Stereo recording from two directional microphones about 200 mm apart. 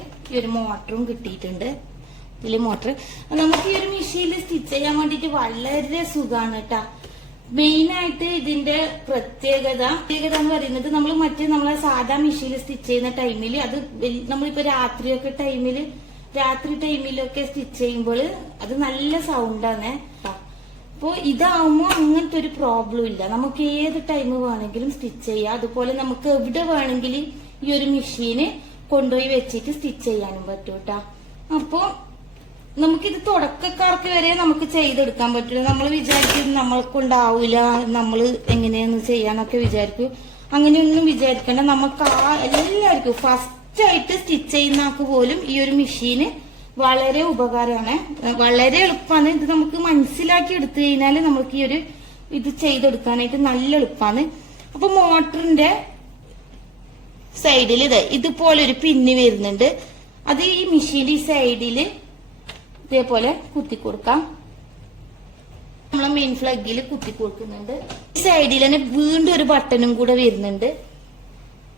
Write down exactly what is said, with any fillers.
ഈ ഒരു മോട്ടറും കിട്ടിയിട്ടുണ്ട്. ഇതില് മോട്ടർ നമുക്ക് ഈ ഒരു മെഷീനിൽ സ്റ്റിച്ച് ചെയ്യാൻ വേണ്ടിട്ട് വളരെ സുഖമാണ് കേട്ടാ. മെയിൻ ആയിട്ട് ഇതിന്റെ പ്രത്യേകത പ്രത്യേകത എന്ന് പറയുന്നത് നമ്മൾ മറ്റേ നമ്മളെ സാധാ മെഷീനിൽ സ്റ്റിച്ച് ചെയ്യുന്ന ടൈമിൽ അത് നമ്മളിപ്പോ രാത്രിയൊക്കെ ടൈമില് രാത്രി ടൈമിലൊക്കെ സ്റ്റിച്ച് ചെയ്യുമ്പോൾ അത് നല്ല സൗണ്ടാണ്. അപ്പൊ ഇതാവുമ്പോ അങ്ങനത്തെ ഒരു പ്രോബ്ലം ഇല്ല. നമുക്ക് ഏത് ടൈം വേണമെങ്കിലും സ്റ്റിച്ച് ചെയ്യാം. അതുപോലെ നമുക്ക് എവിടെ വേണമെങ്കിലും ഈ ഒരു മെഷീന് കൊണ്ടുപോയി വെച്ചിട്ട് സ്റ്റിച്ച് ചെയ്യാനും പറ്റും കേട്ടാ. അപ്പൊ നമുക്കിത് തുടക്കക്കാർക്ക് വരെ നമുക്ക് ചെയ്തെടുക്കാൻ പറ്റില്ല. നമ്മൾ വിചാരിക്കും നമ്മൾക്കുണ്ടാവൂല, നമ്മള് എങ്ങനെയാന്ന് ചെയ്യാന്നൊക്കെ വിചാരിക്കും. അങ്ങനെയൊന്നും വിചാരിക്കേണ്ട. നമുക്ക് ആ എല്ലാവർക്കും ഫസ്റ്റ് ആയിട്ട് സ്റ്റിച്ച് ചെയ്യുന്ന ആൾക്ക് പോലും ഈ ഒരു മെഷീന് വളരെ ഉപകാരമാണ്, വളരെ എളുപ്പമാണ്. ഇത് നമുക്ക് മനസ്സിലാക്കി എടുത്തു കഴിഞ്ഞാൽ നമുക്ക് ഈ ഒരു ഇത് ചെയ്തെടുക്കാനായിട്ട് നല്ല എളുപ്പമാണ്. അപ്പൊ മോട്ടറിന്റെ സൈഡിൽ ഇത് ഇതുപോലെ ഒരു പിന്ന് വരുന്നുണ്ട്. അത് ഈ മെഷീന്റെ ഈ സൈഡില് ഇതേപോലെ കുത്തി കൊടുക്കാം. നമ്മളെ മെയിൻ ഫ്ലഗിൽ കുത്തി കൊടുക്കുന്നുണ്ട്. ഈ സൈഡിൽ തന്നെ വീണ്ടും ഒരു ബട്ടണും കൂടെ വരുന്നുണ്ട്.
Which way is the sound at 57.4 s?
35° right (ahead or behind).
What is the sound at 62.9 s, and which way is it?
A woman's voice, 25° right (ahead or behind).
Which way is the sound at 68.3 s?
40° right (ahead or behind).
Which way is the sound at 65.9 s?
35° right (ahead or behind).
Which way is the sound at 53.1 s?
40° right (ahead or behind).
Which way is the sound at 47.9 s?
40° right (ahead or behind).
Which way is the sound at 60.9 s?
35° right (ahead or behind).